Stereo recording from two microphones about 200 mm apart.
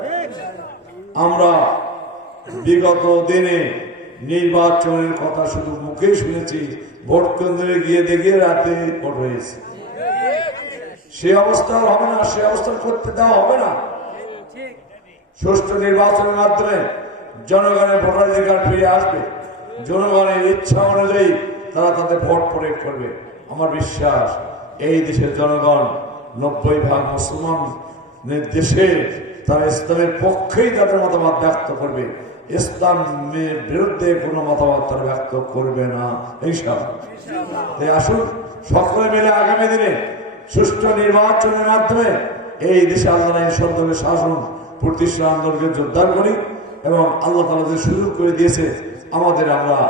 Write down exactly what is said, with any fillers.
আমরা বিগত দিনে নির্বাচনের কথা শুধু মুখে শুনেছি, ভোট কেন্দ্রে গিয়ে দেখে রাতে ভোট হয়েছে। সে অবস্থা হবে না, সে অবস্থা করতে দেওয়া হবে না। সুষ্ঠু নির্বাচনের মাধ্যমে জনগণের ভোটাধিকার ফিরে আসবে, জনগণের ইচ্ছা অনুযায়ী তারা তাদের ভোট প্রয়োগ করবে। আমার বিশ্বাস এই দেশের জনগণ নব্বই ভাগ মুসলমান দেশে তারা ইসলামের পক্ষেই তাদের মতামত ব্যক্ত করবে, ইসলামের বিরুদ্ধে কোনো মতামত তারা ব্যক্ত করবে না ইনশাআল্লাহ। তাই আসুন সকলে মিলে আগামী দিনে সুষ্ঠু নির্বাচনের মাধ্যমে এই দেশে আল্লাহ সন্তানের শাসন প্রতিষ্ঠা আন্দোলনকে জোরদার করি এবং আল্লাহ তাআলা যে সুযোগ করে দিয়েছে আমাদের আমরা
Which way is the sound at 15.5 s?
40° right (ahead or behind).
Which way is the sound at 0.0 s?
35° right (ahead or behind).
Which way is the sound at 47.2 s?
40° right (ahead or behind).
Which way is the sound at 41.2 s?
40° right (ahead or behind).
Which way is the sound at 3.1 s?
40° right (ahead or behind).